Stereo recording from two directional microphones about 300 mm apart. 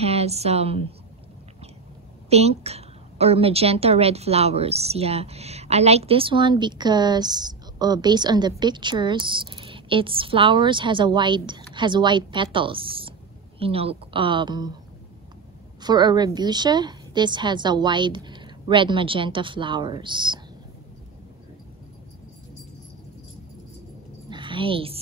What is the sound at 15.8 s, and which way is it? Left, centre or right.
A woman's voice, centre.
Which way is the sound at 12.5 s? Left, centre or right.
Centre.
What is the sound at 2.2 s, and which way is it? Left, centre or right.
A woman's voice, right.